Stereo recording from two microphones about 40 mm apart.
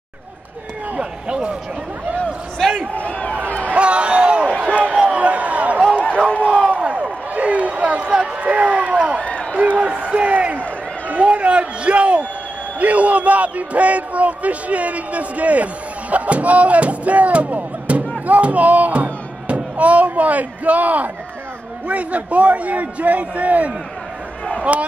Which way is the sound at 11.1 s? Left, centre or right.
Right.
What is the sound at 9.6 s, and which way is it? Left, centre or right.
Hoot, right.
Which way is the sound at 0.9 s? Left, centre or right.
Right.